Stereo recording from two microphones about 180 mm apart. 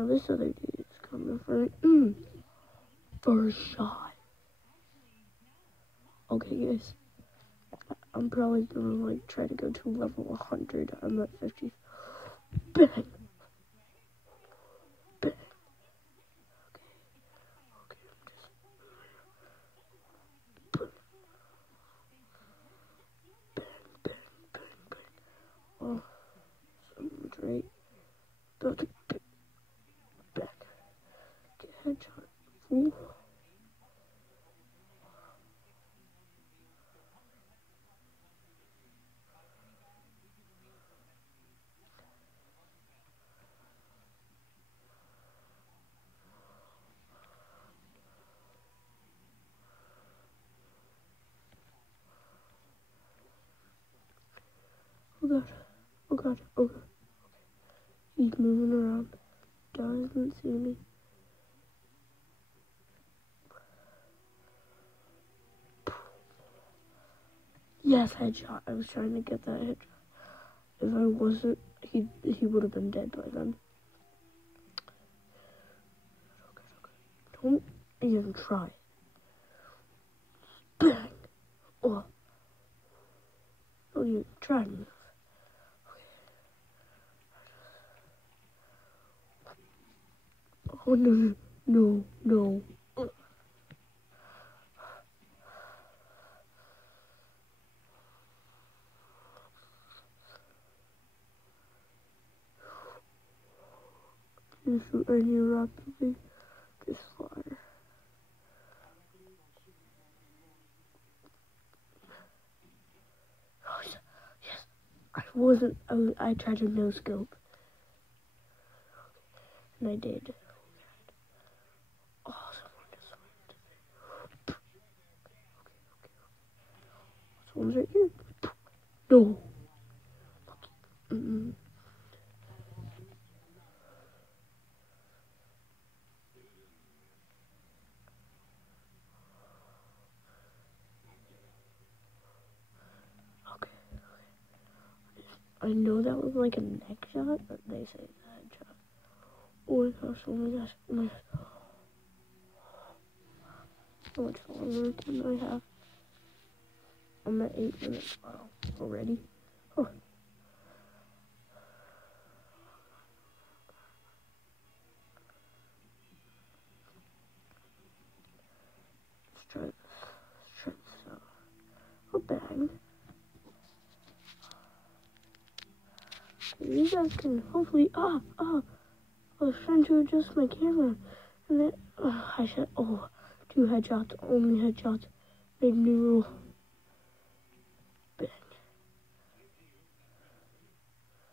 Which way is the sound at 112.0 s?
15° left (ahead or behind).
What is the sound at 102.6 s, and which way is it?
Wheeze, 15° left (ahead or behind).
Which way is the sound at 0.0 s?
15° left (ahead or behind).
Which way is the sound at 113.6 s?
10° left (ahead or behind).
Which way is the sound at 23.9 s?
15° left (ahead or behind).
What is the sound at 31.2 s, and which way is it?
Whispering, 15° left (ahead or behind).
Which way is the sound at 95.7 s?
15° left (ahead or behind).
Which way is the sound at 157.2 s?
15° left (ahead or behind).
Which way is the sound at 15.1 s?
15° left (ahead or behind).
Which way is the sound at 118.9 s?
15° left (ahead or behind).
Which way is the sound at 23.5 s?
15° left (ahead or behind).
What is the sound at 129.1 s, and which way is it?
Speech, 10° left (ahead or behind).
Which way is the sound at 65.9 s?
15° left (ahead or behind).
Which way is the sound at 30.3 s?
15° left (ahead or behind).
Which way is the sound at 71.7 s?
15° left (ahead or behind).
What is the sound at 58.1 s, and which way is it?
Speech, 15° left (ahead or behind).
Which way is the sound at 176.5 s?
15° left (ahead or behind).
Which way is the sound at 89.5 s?
10° left (ahead or behind).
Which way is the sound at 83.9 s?
10° left (ahead or behind).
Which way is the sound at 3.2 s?
15° left (ahead or behind).